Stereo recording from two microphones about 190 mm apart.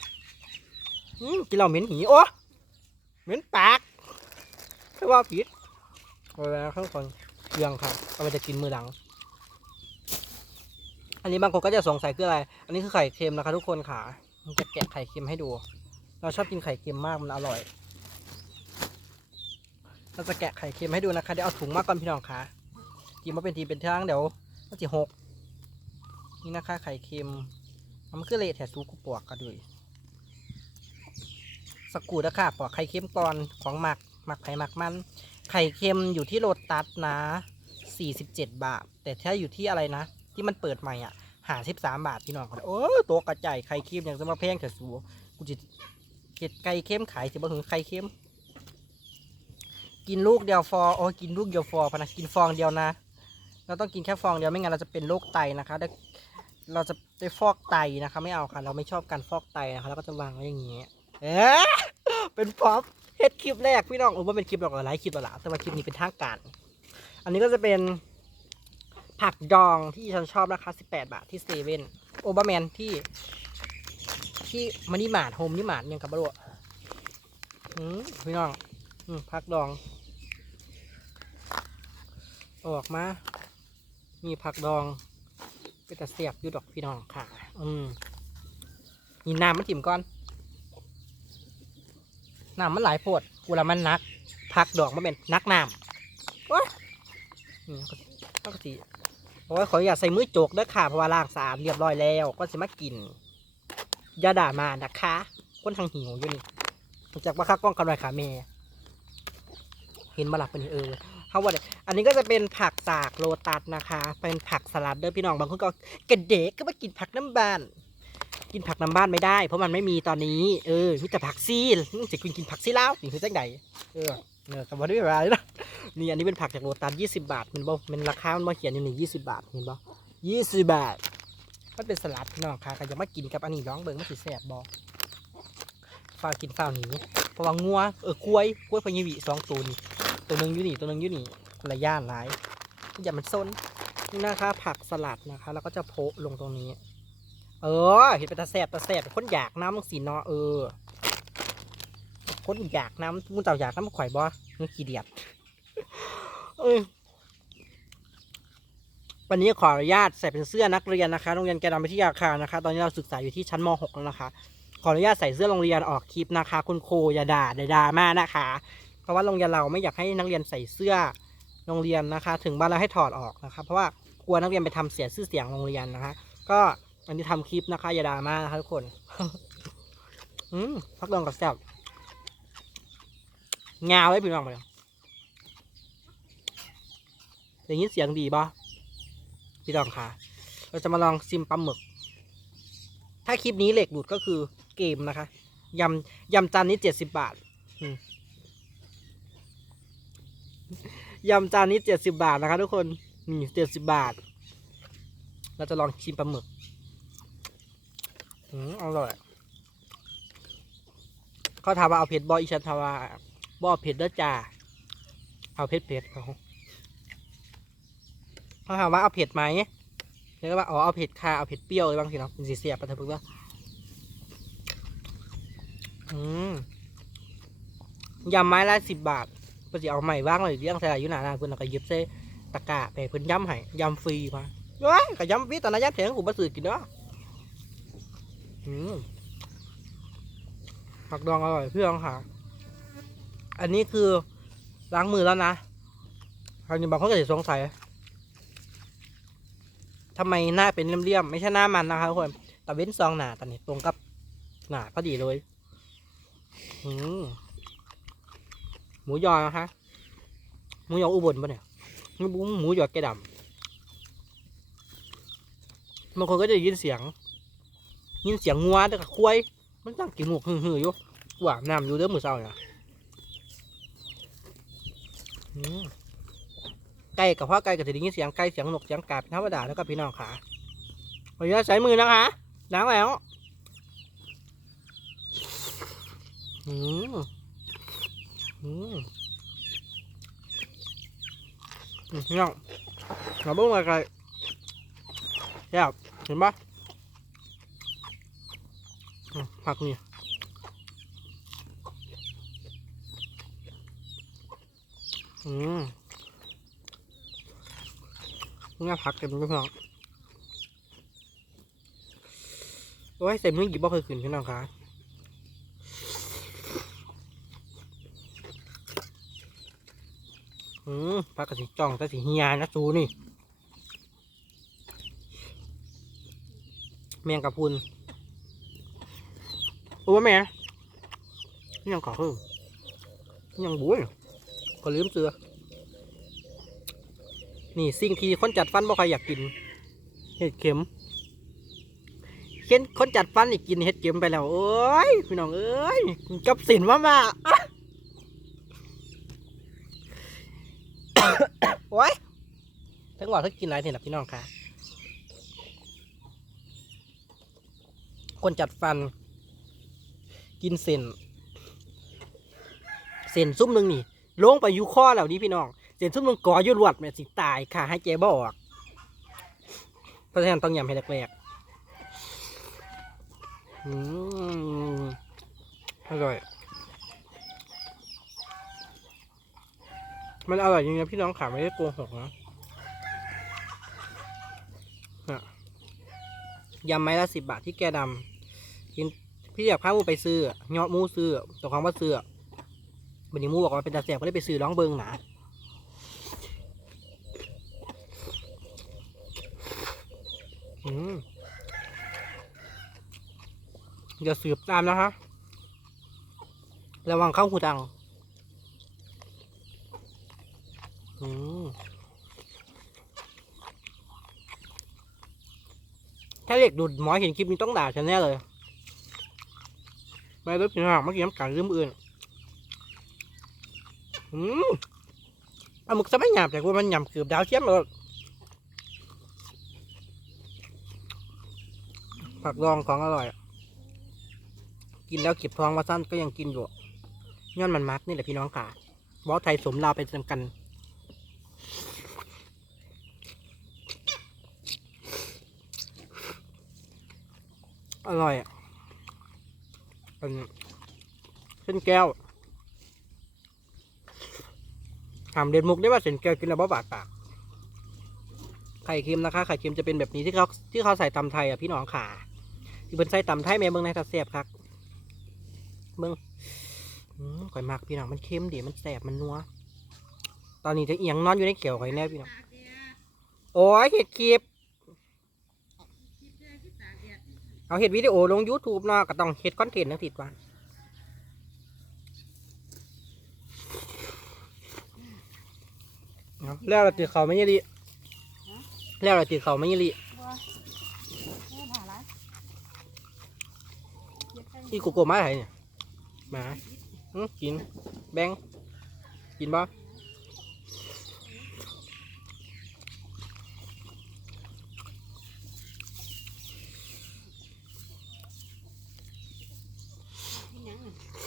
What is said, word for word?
กินเราเหม็นหีโอ้เหม็นปากแค่ว่าผิดเอาไว้ข้างคนเรื่องครับเอาไปจะกินมือหลังอันนี้บางคนก็จะสงสัยคืออะไรอันนี้คือไข่เค็มนะคะทุกคนค่ะมันจะแกะไข่เค็มให้ดูเราชอบกินไข่เค็มมากมันอร่อยเราจะแกะไข่เค็มให้ดูนะคะเดี๋ยวเอาถุงมาก่อนพี่น้องค่ะกินมาเป็นทีเป็นทางเดี๋ยวมันจะหกนี่นะคะไข่เค็มมันคือเละแถซูกุปวกกันด้วยสกูดนะคะปอกไข่เค็มก่อนของหมักหมักไผ่หมักมันไข่เค็มอยู่ที่โลตัสนะสี่สิบเจ็ดบาทแต่ถ้าอยู่ที่อะไรนะที่มันเปิดใหม่อ่ะหาสิบสามบาทพี่น้องโอ้ตัวกระจายไข่เค็มอย่างจะมาแพงแถซูกูจะเก็ดไก่เค็มขายจะมาถึงไข่เค็มกินลูกเดียวฟอโอ้กินลูกเดียวฟอพนะกินฟองเดียวนะเราต้องกินแค่ฟองเดียวไม่งั้นเราจะเป็นโรคไตนะคะได้เราจะได้ฟอกไตนะคะไม่เอาค่ะเราไม่ชอบการฟอกไตนะคะแล้วก็จะวางไว้อย่างนี้เอ๊ะเป็นพ็อปเฮ็ดคลิปแรกพี่น้องโอ้ว่าเป็นคลิปหลากหลายคลิปหลายแต่ว่าคลิปนี้เป็นทางการอันนี้ก็จะเป็นผักดองที่ฉันชอบนะคะสิบแปดบาทที่เซเว่นโอบาแมนที่ที่มานิมาร์ทโฮมนิมาร์ทยังกับบรัวอืมพี่น้องอืมผักดองออกมามีผักดองเป็นตะเสียบอยู่ดอกพี่น้องค่ะอืมมีน้ำมันถิ่มก่อนน้ำมันหลายโพดกูละมันนักผักดองมันเป็นนักน้ำว้านี่ปกติโอ้ยขออย่าใส่มือโจกด้วยค่ะเพราะว่าล้างสะอาดเรียบร้อยแล้วก็จะมากินอย่าด่ามานะคะคนทางหิวอยู่นี่จากว่าข้ากล้องกำไรขาเมย์เห็นมาหลับเป็นเออเขาว่าอันนี้ก็จะเป็นผักจากโลตัสนะคะเป็นผักสลัดเด้อพี่น้องบางคนก็กระเดกก็มากินผักน้ำบ้านกินผักน้ำบ้านไม่ได้เพราะมันไม่มีตอนนี้เออมีแต่ผักซีนจะกินกินผักซีแล้วนี่คือจังไหนเออเนี่ยคำว่าด้วยอะไรนะนี่อันนี้เป็นผักจากโลตัสยี่สิบบาทมันบอกมันราคามันมาเขียนอยู่ในยี่สิบบาทเห็นบอกยี่สิบบาทมันเป็นสลัดพี่น้องค่ะใครจะมากินกับอันนี้ร้องเบิ่งมันสิแสบบอกฝ้ากินฝ้าหนีเพราะว่างัวเออกล้วยกล้วยพญาวิสองตัวนี่ตัวนึงอยู่นี่ตัวนึงอยู่นี่ระยะหลายอย่ามันซนนี่นะคะผักสลัดนะคะแล้วก็จะโพะลงตรงนี้เออเห็นเป็นตาแสบตาแสบคนอยากน้ำมึงสีเนาะเออคนอยากน้ำมึงเจ้าอยากน้ำข่อยบ่มึงขี้เดียดเออวันนี้ขออนุญาตใส่เป็นเสื้อนักเรียนนะคะโรงเรียนแกนนำวิทยาคารนะคะตอนนี้เราศึกษาอยู่ที่ชั้นม หกแล้วนะคะขออนุญาตใส่เสื้อโรงเรียนออกคลิปนะคะคุณครูอย่าด่าด่ามานะคะเพราะว่าโรงเรียนเราไม่อยากให้นักเรียนใส่เสื้อโรงเรียนนะคะถึงบ้านเราให้ถอดออกนะคะเพราะว่ากลัวนักเรียนไปทำเสียชื่อเสียงโรงเรียนนะคะก็อันนี้ทำคลิปนะคะอย่าด่ามานะคะทุกคนอืมพักดองกับแซ่บงาไว้พี่น้องไปเลยอย่างนี้เสียงดีป่ะพี่น้องค่ะเราจะมาลองซิมปลาหมึกถ้าคลิปนี้เหล็กดูดก็คือเกมนะคะยำยำจานนี้เจ็ดสิบบาทยำจานนี้เจ็ดสิบบาทนะคะทุกคนนี่เจ็ดสิบบาทเราจะลองชิมปลาหมึกอืมอร่อยเขาถามว่าเอาเผ็ดบออีฉันถามว่าบอเผ็ดแล้วจ้าเอาเผ็ดเผ็ดเขาเขาถามว่าเอาเผ็ดไหมแล้วก็ว่าอ๋อเอาเผ็ดค่ะเอาเผ็ดเปรี้ยวเลยบางทีเนาะเป็นสีเสียบไปเถอะเพื่อนอืมยำไม้ละสิบบาทก็จะเอาใหม่ว่างเลยเลี้ยงใส่อยู่หนาๆเพื่อนเราก็ยึดเส้ตะกะไปเพื่อนย้ำให้ยำฟรีมาเฮ้ยก็ย้ำฟรีตอนนั้นย้ำเถียงผมมาสื่อกินเนาะอืมผักดองอร่อยเพื่อนค่ะอันนี้คือล้างมือแล้วนะคราวนี้บางคนก็จะสงสัยทำไมหน้าเป็นเลี่ยมๆไม่ใช่หน้ามันนะคะทุกคนแต่เว้นซองหนาตอนนี้ตรงกับหนาพอดีเลย อืมหมูยอนะฮะหมูยออุบลปะเนี่ยหมูยอแกดำบางคนก็จะยินเสียงยินเสียงงัวแต่กับควายมันตั้งกินหมูกหือๆอยู่หวานน้ำอยู่เด้อมือเศร้าเนี่ยไก่กับพ่อไก่กับจะได้ยินเสียงไก่เสียงนกเสียงกาเป็นธรรมดาแล้วก็พี่น้องขาขออนุญาตใช้มือนะคะล้างแล้วอืมอืมพี่น้องเราบุ้งอะไรแบบเห็นปะผักนี่อืมง่ายผักเต็มเลยพี่น้องโอ้ยใส่มือหยิบบ่เคยขึ้นพี่น้องค่ะอืมผักกระสีจ่องแต่สีเฮียนะซูนี่แมงกะพรุนโอ้แม่นี่ยังก่อคือนี่ยังบุ้ยก็ลืมเสือนี่สิ่งที่คนจัดฟันบ่ใครอยากกินเห็ดเข็มเข็นคนจัดฟันอีกกินเห็ดเข็มไปแล้วโอ้ยพี่น้องเอ้ยกับสินว่ามาโอ้ยทั้งหมดทั้งกินอะไรเนี่ยนะพี่น้องค่ะคนจัดฟันกินเส้นเส้นซุ้มหนึ่งนี่ลงไปยูข้อเหล่านี้พี่น้องเส้นซุ้มหนึ่งก่อยุ่นวัดแม่สิตายค่ะให้เจ๊บอกเพราะฉะนั้นต้องยำให้แรกๆอืมอร่อยมันอร่อยจริงๆพี่น้องขาไม่ได้โกหกนะยำไม้ละสิบบาทที่แกดำกินพี่อยากพามูไปซื้อเงาะมูซื้อตัวของว่าซื้อวันนี้มูบอกว่าเป็นตาแสบก็ได้ไปซื้อร้องเบิงหนาอืมเดี๋ยวสืบตามนะฮะระวังเข้าหูดังอืมถ้าเด็กดูดหมอเห็นคลิปนี้ต้องด่าฉันแน่เลยไปรถพี่น้องเมื่อกี้น้ำกัดลืมอื่นอืมเอาหมึกซะไม่หยาบแต่ว่ามันหยาบเกือบดาวเทียมเลยผักดองของอร่อยกินแล้วเก็บท้องมาสั้นก็ยังกินอยู่ย้อนมันมักนี่แหละพี่น้องค่ะบอสไทยสมลาวไปเต็มกันอร่อยอ่ะเป็นเส้นแก้วถามเด่นมุกได้ว่าเส้นแก้วกินแล้วบ่บาดปากไข่เค็มนะคะไข่เค็มจะเป็นแบบนี้ที่เขาที่เขาใส่ตำไทยอ่ะพี่น้องขาที่เป็นใส่ตำไทยแม่เบิ้งในตาแสบครับเบิ้งข่อยมากพี่น้องมันเค็มดีมันแสบมันนัวตอนนี้จะเอียงนอนอยู่ในเขียวข่อยแน่พี่น้องโอ้ยเห็ดคลิปเอาเห็ดวิดีโอลง ยูทูบ เนาะก็ต้องเห็ดคอนเทนต์ทั้งติดวันแล้วเราติดเขาไม่ยี่ลีแล้วเราติดเขาไม่ยี่ลีอีโกโก้มาไหนเนี่ยมากินแบงกินบ่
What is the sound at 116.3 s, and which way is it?
Speech, 5° left (ahead or behind).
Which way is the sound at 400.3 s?
50° right (ahead or behind).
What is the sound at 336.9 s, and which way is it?
Chicken, 10° left (ahead or behind).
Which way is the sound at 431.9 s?
10° left (ahead or behind).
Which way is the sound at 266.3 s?
5° left (ahead or behind).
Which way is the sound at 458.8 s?
5° left (ahead or behind).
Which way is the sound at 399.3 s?
5° left (ahead or behind).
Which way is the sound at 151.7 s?
30° left (ahead or behind).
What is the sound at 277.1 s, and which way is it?
Speech, 5° left (ahead or behind).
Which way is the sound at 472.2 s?
65° left (ahead or behind).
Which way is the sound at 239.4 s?
5° left (ahead or behind).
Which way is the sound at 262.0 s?
5° left (ahead or behind).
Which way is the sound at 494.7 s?
5° left (ahead or behind).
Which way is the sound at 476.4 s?
65° left (ahead or behind).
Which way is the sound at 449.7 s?
10° left (ahead or behind).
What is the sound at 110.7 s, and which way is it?
Speech, 35° left (ahead or behind).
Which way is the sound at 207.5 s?
5° left (ahead or behind).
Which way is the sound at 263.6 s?
Centre (ahead or behind).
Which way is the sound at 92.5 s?
15° right (ahead or behind).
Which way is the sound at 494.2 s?
5° left (ahead or behind).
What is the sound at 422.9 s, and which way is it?
Chicken, 5° left (ahead or behind).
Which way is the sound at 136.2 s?
5° right (ahead or behind).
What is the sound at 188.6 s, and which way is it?
Chicken, 65° right (ahead or behind).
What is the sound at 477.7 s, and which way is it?
Speech, 10° left (ahead or behind).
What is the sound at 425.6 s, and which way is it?
Speech, centre (ahead or behind).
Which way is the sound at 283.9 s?
45° right (ahead or behind).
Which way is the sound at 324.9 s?
65° right (ahead or behind).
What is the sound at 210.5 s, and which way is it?
Chicken, 20° left (ahead or behind).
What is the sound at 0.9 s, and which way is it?
Speech, 10° left (ahead or behind).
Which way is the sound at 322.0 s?
5° left (ahead or behind).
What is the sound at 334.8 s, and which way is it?
Speech, 10° left (ahead or behind).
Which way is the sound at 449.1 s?
5° left (ahead or behind).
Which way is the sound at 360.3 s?
Centre (ahead or behind).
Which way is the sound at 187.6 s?
5° left (ahead or behind).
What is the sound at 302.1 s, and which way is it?
Chicken, 5° right (ahead or behind).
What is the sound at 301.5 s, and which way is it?
Chicken, 5° left (ahead or behind).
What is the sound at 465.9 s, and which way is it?
Speech, 5° left (ahead or behind).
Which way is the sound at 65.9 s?
5° left (ahead or behind).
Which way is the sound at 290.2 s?
5° left (ahead or behind).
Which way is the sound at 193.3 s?
5° left (ahead or behind).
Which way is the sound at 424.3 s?
5° left (ahead or behind).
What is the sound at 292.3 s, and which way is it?
Chicken, centre (ahead or behind).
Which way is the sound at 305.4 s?
10° left (ahead or behind).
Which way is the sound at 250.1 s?
5° left (ahead or behind).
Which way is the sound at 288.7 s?
5° left (ahead or behind).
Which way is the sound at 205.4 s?
5° left (ahead or behind).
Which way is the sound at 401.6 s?
5° left (ahead or behind).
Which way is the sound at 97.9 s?
5° left (ahead or behind).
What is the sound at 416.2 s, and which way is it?
Speech, 10° left (ahead or behind).